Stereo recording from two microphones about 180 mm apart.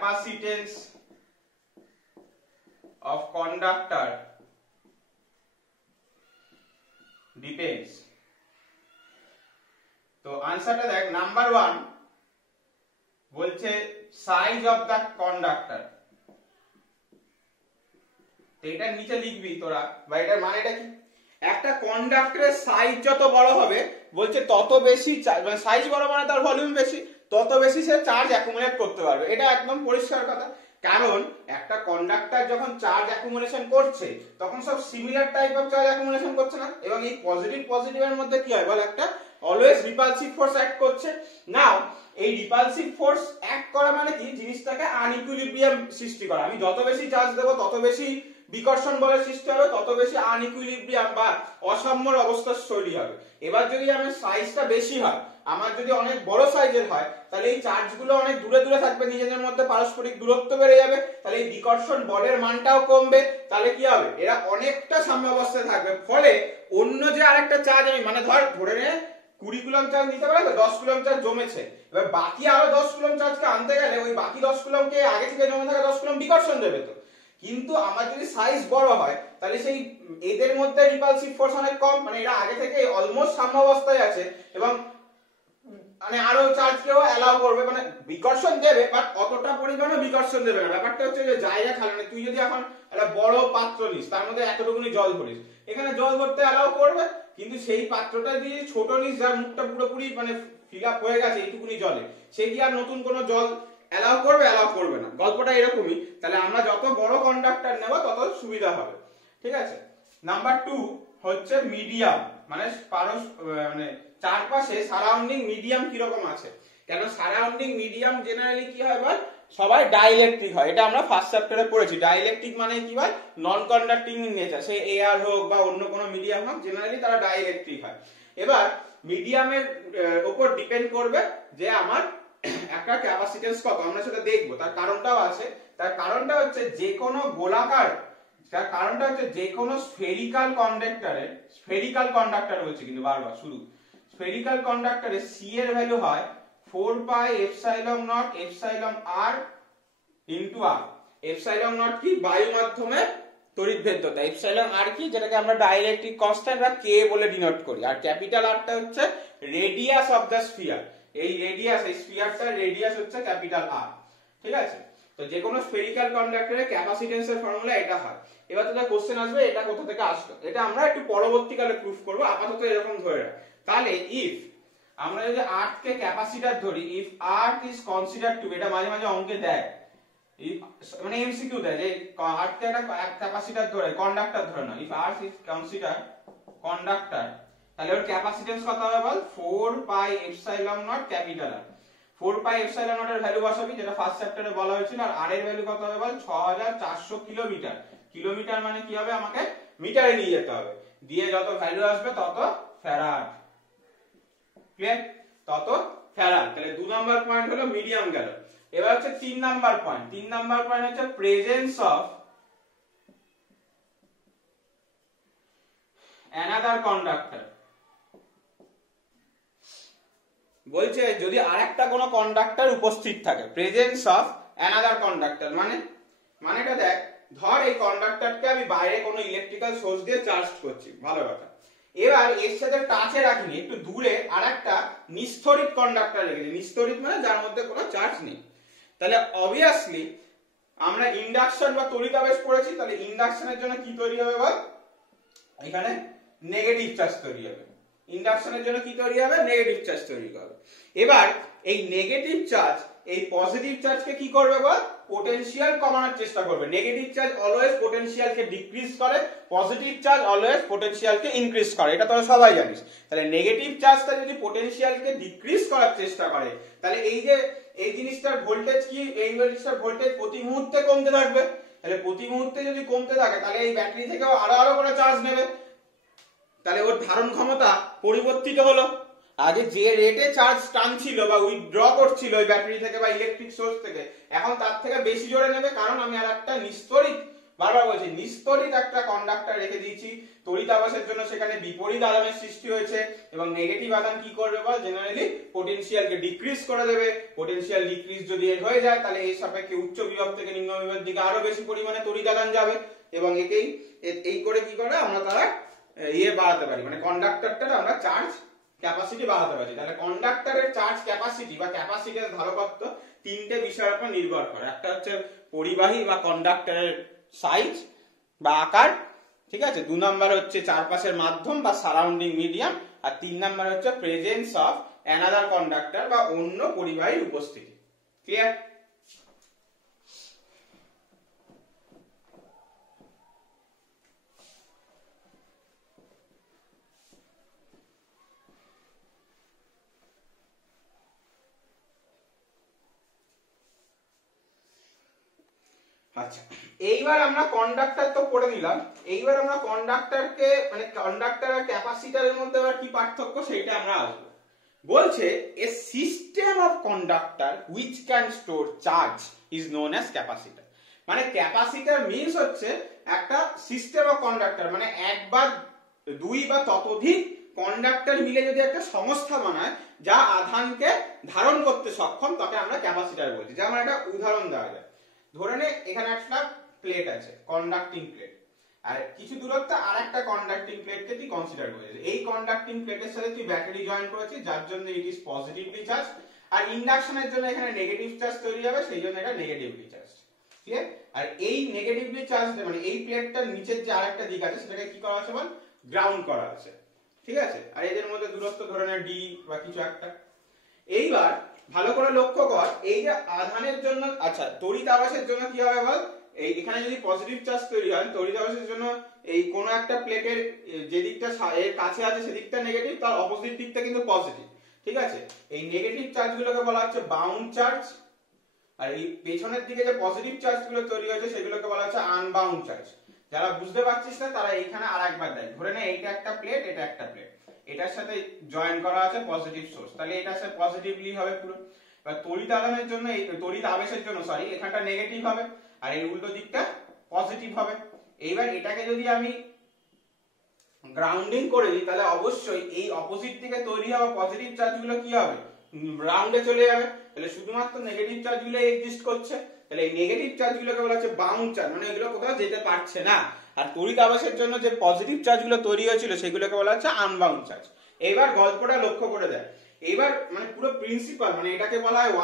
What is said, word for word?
capacitance of conductor depends. তো আনসারটা দেখ, নাম্বার ওয়ান বলছে সাইজ অফ দ্য কন্ডাক্টর। এটা নিচে লিখবি তোরা, বা এটার মানেটা কি? একটা কন্ডাক্টরের সাইজ যত বড় হবে বলছে তত বেশি, মানে সাইজ বড় মানে তার ভলিউম বেশি, তত বেশি সে চার্জ অ্যাকুমুলেট করতে পারবে। এটা একদম পরিষ্কার কথা, কারণ একটা কন্ডাক্টর যখন চার্জ অ্যাকুমুলেশন করছে তখন সব similar type of charge accumulation করছে না, এবং এই পজিটিভ পজিটিভের মধ্যে কি হয় বল, একটা অলওয়েজ রিপালসিভ ফোর্স অ্যাক্ট করছে। নাও এই রিপালসিভ ফোর্স অ্যাক্ট করা মানে কি, জিনিসটাকে আনইকুইলিব্রিয়াম সৃষ্টি করা। আমি যত বেশি চার্জ দেবো তত বেশি বিকর্ষণ বলের সৃষ্টি হবে, তত বেশি আনইকুইলিব্রিয়াম বা অসাম্যর অবস্থা তৈরি হবে। এবার যদি আমার সাইজটা বেশি হয়, আমার যদি অনেক বড় সাইজের হয়, তাহলে এই চার্জগুলো অনেক দূরে দূরে থাকবে, নিজেদের মধ্যে পারস্পরিক দূরত্ব বেড়ে যাবে, তাহলে এই বিকর্ষণ বলের মানটাও কমবে। তাহলে কি হবে, এরা অনেকটা সাম্য অবস্থায় থাকবে। ফলে অন্য যে আরেকটা চার্জ আমি, মানে ধর ধরে নে কুড়ি কুলম চার্জ নিতে পারবে, দশ কুলম চার্জ জমেছে, এবার বাকি আরো দশ কুলম চার্জকে আনতে গেলে ওই বাকি দশ কুলমকে আগে থেকে জমে থাকা দশ কুলম বিকর্ষণ দেবে। তো কিন্তু আমার যদি সাইজ বড় হয় তাহলে সেই এদের মধ্যে রিপালসিভ ফোর্স অনেক কম, মানে এরা আগে থেকে অলমোস্ট সাম্য অবস্থায় আছে এবং মানে আরো চার্জকেও অ্যালাউ করবে, মানে বিকর্ষণ দেবে বাট অতটা পরিমাণে বিকর্ষণ দেবে না। ব্যাপারটা হচ্ছে যে জায়গা খালি, মানে তুই যদি এখন একটা বড় পাত্র নিস, তার মধ্যে এতটুকুনি জল ভরিস, এখানে জল ভরতে অ্যালাউ করবে, কিন্তু সেই পাত্রটা দিয়ে ছোট নিস যার মুখটা পুরোপুরি মানে ফিল আপ হয়ে গেছে এইটুকুনি জলে, সেই দিয়ে আর নতুন কোনো জল অ্যালাউ করবে অ্যালাউ করবে না। গল্পটা এরকমই। তাহলে আমরা যত বড় কন্ডাক্টর নেব তত সুবিধা হবে, ঠিক আছে। নাম্বার টু হচ্ছে মিডিয়াম, মানে পারস মানে চারপাশে সারাউন্ডিং মিডিয়াম কিরকম আছে। কেন সারাউন্ডিং মিডিয়াম জেনারেলি কি হয় বল, সবাই ডাইইলেকট্রিক হয়। এটা আমরা ফার্স্ট চ্যাপ্টারে পড়েছি। ডাইইলেকট্রিক মানে কি হয়, নন conducting in nature, say air হোক বা অন্য কোনো মিডিয়াম হোক, জেনারেলি তারা ডাইইলেকট্রিক হয়। এবার মিডিয়ামের উপর ডিপেন্ড করবে যে আমার একটা ক্যাপাসিটেন্স কত, আমরা সেটা দেখবো। তার কারণটাও আছে, তার কারণটা হচ্ছে যে কোনো গোলাকার, তার কারণটা হচ্ছে যে কোনো স্ফেরিক্যাল কন্ডাক্টরে, স্ফেরিক্যাল কন্ডাক্টর বলছি কিন্তু বারবার শুরু, স্ফেরিক্যাল কন্ডাক্টরে সি এর ভ্যালু হয় four pi epsilon not epsilon R into R. Epsilon not কি, বায়ু মাধ্যমে তড়িৎভেদ্যতা, এপসাইলন আর কি, যেটাকে আমরা ডাইইলেকট্রিক কনস্ট্যান্ট বা কে বলে ডিনোট করি, আর ক্যাপিটাল আরটা হচ্ছে রেডিয়াস অফ দ্য স্ফিয়ার। এই রেডিয়াস, এই স্ফিয়ারটার রেডিয়াস হচ্ছে ক্যাপিটাল আর, ঠিক আছে। তো যে কোনো স্ফেরিক্যাল কন্ডাক্টরের ক্যাপাসিটেন্সের ফর্মুলা এটা হয়। এবার তোদের কোশ্চেন আসবে এটা কোথা থেকে আসলো, এটা আমরা একটু পরবর্তীকালে প্রুফ করব, আপাতত এরকম ধরে রাখ। তাহলে ইফ আমরা যদি আর্থ কে ক্যাপাসিটর ধরি, ইফ আর্থ ইজ কনসিডারড টু, এটা মাঝে মাঝে অঙ্কে দেয়, মানে এমসিকিউ দেয় যে আর্থ কে একটা ক্যাপাসিটর ধরে, কন্ডাক্টর ধরে না, ইফ আর্থ ইজ কনসিডারড কন্ডাক্টর, তাহলে ওর ক্যাপাসিটেন্স কত হবে বল, four pi epsilon not capital R. Four pi epsilon not এর ভ্যালু বসাবি, যেটা ফার্স্ট চ্যাপ্টারে বলা হয়েছিল, আর আর এর ভ্যালু কত হবে বল, ছয় হাজার চারশো কিলোমিটার। কিলোমিটার মানে কি হবে, আমাকে মিটারে নিয়ে যেতে হবে, দিয়ে যত ভ্যালু আসবে তত ফ্যারাড, ক্লিয়ার, তত ফ্যারাড। তাহলে দু নাম্বার পয়েন্ট হলো মিডিয়াম গেল। এবার হচ্ছে তিন নাম্বার পয়েন্ট। তিন নাম্বার পয়েন্ট হচ্ছে প্রেজেন্স অফ অ্যানাদার কন্ডাক্টর। বলছে যদি আরেকটা কোনো কন্ডাক্টর উপস্থিত থাকে, প্রেজেন্স অফ অ্যানাদার কন্ডাক্টর মানে মানেটা দেখ, ধর এই কন্ডাক্টরকে আমি বাইরে কোনো ইলেকট্রিক্যাল সোর্স দিয়ে চার্জ করছি, ভালো কথা। এবার এর সাথে টাচে রাখিনি, একটু দূরে আরেকটা নিস্তড়িত কন্ডাক্টর রেখেছি। নিস্তড়িত মানে যার মধ্যে কোনো চার্জ নেই। তাহলে অবভিয়াসলি আমরা ইন্ডাকশন বা তড়িতাবেশ পড়েছি, তাহলে ইন্ডাকশনের জন্য কি তৈরি হবে বল, এখানে নেগেটিভ চার্জ তৈরি হবে, ইন্ডাকশনের জন্য কি তৈরি হবে, নেগেটিভ চার্জ তৈরি হবে। এবার এই নেগেটিভ চার্জ এই পজিটিভ চার্জকে কি করবে বল, পোটেনশিয়াল কমানোর চেষ্টা করবে। নেগেটিভ চার্জ অলওয়েজ পোটেনশিয়ালকে ডিক্রিজ করে, পজিটিভ চার্জ অলওয়েজ পোটেনশিয়ালকে ইনক্রিজ করে, এটা তোরা সবাই জানিস। তাহলে নেগেটিভ চার্জটা যদি পোটেনশিয়ালকে ডিক্রিজ করার চেষ্টা করে তাহলে এই যে এই জিনিসটার ভোল্টেজ কি, এই জিনিসটার ভোল্টেজ প্রতি মুহূর্তে কমতে থাকবে। তাহলে প্রতি মুহূর্তে যদি কমতে থাকে তাহলে এই ব্যাটারি থেকেও আরো আরো করে চার্জ নেবে, তাহলে ওর ধারণ ক্ষমতা পরিবর্তিত হলো। আগে যে রেটে চার্জ টানছিল বা উইথড্র করছিল ওই ব্যাটারি থেকে বা ইলেকট্রিক সোর্স থেকে, এখন তার থেকে বেশি জোরে নেবে, কারণ আমি আর একটা নিস্তড়িত, বারবার বলছি নিস্তড়িত একটা কন্ডাক্টর রেখে দিয়েছি তড়িৎ আবেশের জন্য, সেখানে বিপরীত আধানের সৃষ্টি হয়েছে এবং নেগেটিভ আধান কি করবে বল, জেনারেলি পোটেনশিয়ালকে ডিক্রিজ করে দেবে। পোটেনশিয়াল ডিক্রিজ যদি হয়ে যায় তাহলে এই সাপেক্ষে উচ্চ বিভব থেকে নিম্ন বিভবের দিকে আরো বেশি পরিমাণে তড়িৎ আধান যাবে এবং একেই এই করে কি করে আমরা তারা ইয়ে বাড়াতে পারি, মানে কন্ডাক্টরটার আমরা চার্জ ক্যাপাসিটি বাড়াতে পারি। তাহলে কন্ডাক্টরের চার্জ ক্যাপাসিটি বা ক্যাপাসিটির ধারকত্ব তিনটে বিষয়ের উপর নির্ভর করে। একটা হচ্ছে পরিবাহী বা কন্ডাক্টরের সাইজ বা আকার, ঠিক আছে, দু নম্বর হচ্ছে চারপাশের মাধ্যম বা সারাউন্ডিং মিডিয়াম, আর তিন নম্বর হচ্ছে প্রেজেন্স অফ অ্যানাদার কন্ডাক্টর বা অন্য পরিবাহীর উপস্থিতি। ক্লিয়ার? আচ্ছা, এইবার আমরা কন্ডাক্টর তো পড়ে নিলাম, এইবার আমরা কন্ডাক্টরকে মানে কন্ডাক্টর আর ক্যাপাসিটরের মধ্যে আবার কি পার্থক্য সেইটা আমরা আসবো। বলছে a system of conductor which can store charge is known as capacitor. মানে ক্যাপাসিটর মিন্স হচ্ছে একটা সিস্টেম অফ কন্ডাক্টর, মানে এক বা দুই বা ততোধিক কন্ডাক্টর মিলে যদি একটা সংস্থা বানায় যা আধানকে ধারণ করতে সক্ষম, তাকে আমরা ক্যাপাসিটর বলছি। যেমন একটা উদাহরণ দেওয়া যায়, ধরে নে এখানে একটা প্লেট আছে, কন্ডাক্টিং প্লেট, আর কিছু দূরত্বে আর একটা কন্ডাক্টিং প্লেটকে তুই কনসিডার করেছিস। এই কন্ডাক্টিং প্লেটের সাথে তুই ব্যাটারি জয়েন করেছিস, যার জন্য ইট ইজ পজিটিভলি চার্জ, আর ইন্ডাকশনের জন্য এখানে নেগেটিভ চার্জ তৈরি হবে, সেই জন্য এটা নেগেটিভলি চার্জ। ঠিক আছে? আর এই নেগেটিভলি চার্জ মানে এই প্লেটটার নিচের যে আরেকটা দিক আছে সেটাকে কি করা আছে বল, গ্রাউন্ড করা আছে। ঠিক আছে? আর এদের মধ্যে দূরত্ব ধরে নে ডি বা কিছু একটা। এইবার ভালো করে লক্ষ্য কর, এই যে আধানের জন্য, আচ্ছা তড়িৎ আবেশের জন্য কি হবে বল, এই এখানে যদি পজিটিভ চার্জ তৈরি হয় তড়িৎ আবেশের জন্য এই কোন একটা প্লেটের যে দিকটা এর কাছে আছে সেদিকটা নেগেটিভ, তার অপোজিট দিকটা কিন্তু পজিটিভ। ঠিক আছে? এই নেগেটিভ চার্জগুলোকে বলা হচ্ছে বাউন্ড চার্জ, আর এই পেছনের দিকে যে পজিটিভ চার্জগুলো তৈরি হয়েছে সেগুলোকে বলা হচ্ছে আনবাউন্ড চার্জ। যারা বুঝতে পারছিস না তারা এইখানে আরেকবার দেখ, ধরে নে এইটা একটা প্লেট, এটা একটা প্লেট, এটার সাথে জয়েন করা আছে পজিটিভ সোর্স, তাহলে এটা সাথে পজিটিভলি হবে পুরো। এবার তড়িৎ আধানের জন্য এই তড়িৎ আবেশের জন্য সরি এখানটা নেগেটিভ হবে আর এই উল্টো দিকটা পজিটিভ হবে। এইবার এটাকে যদি আমি গ্রাউন্ডিং করে দিই তাহলে অবশ্যই এই অপোজিট দিকে তৈরি হওয়া পজিটিভ চার্জগুলো কি হবে, গ্রাউন্ডে চলে যাবে। তাহলে শুধুমাত্র নেগেটিভ চার্জগুলো এক্সিস্ট করছে, তাহলে এই নেগেটিভ চার্জগুলোকে বলা হচ্ছে বাউন্ড চার্জ, মানে এগুলো কোথাও যেতে পারছে না। আর তড়িৎ আবেশের জন্য যে পজিটিভ চার্জগুলো তৈরি হয়েছিল সেগুলোকে বলা হচ্ছে আনবাউন্ড চার্জ। এবার গল্পটা লক্ষ্য করে দেয়, এইবার মানে পুরো প্রিন্সিপাল মানে এটাকে বলা হয়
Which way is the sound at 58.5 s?
30° right (ahead or behind).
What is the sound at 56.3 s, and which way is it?
Speech, 30° right (ahead or behind).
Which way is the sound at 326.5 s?
60° right (ahead or behind).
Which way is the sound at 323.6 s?
30° right (ahead or behind).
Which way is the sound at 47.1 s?
20° right (ahead or behind).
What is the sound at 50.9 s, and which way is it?
A man's voice, 35° right (ahead or behind).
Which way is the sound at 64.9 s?
55° right (ahead or behind).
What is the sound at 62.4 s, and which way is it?
Speech, 25° right (ahead or behind).